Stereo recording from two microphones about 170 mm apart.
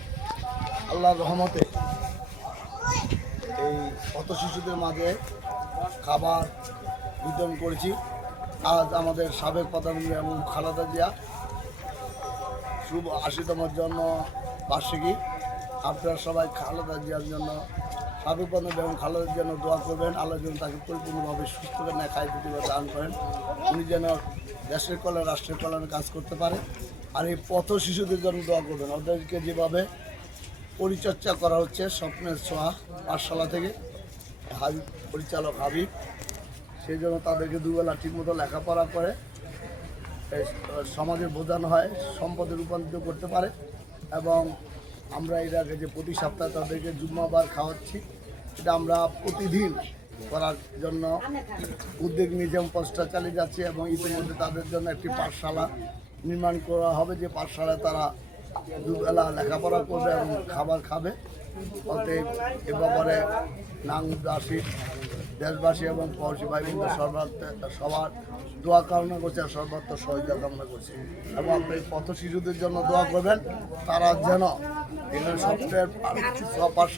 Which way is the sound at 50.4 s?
10° right (ahead or behind).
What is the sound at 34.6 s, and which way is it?
A man's voice, 10° right (ahead or behind).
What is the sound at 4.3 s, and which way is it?
A man's voice, 40° right (ahead or behind).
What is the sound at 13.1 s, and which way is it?
A man's voice, 10° right (ahead or behind).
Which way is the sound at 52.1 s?
10° right (ahead or behind).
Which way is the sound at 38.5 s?
5° right (ahead or behind).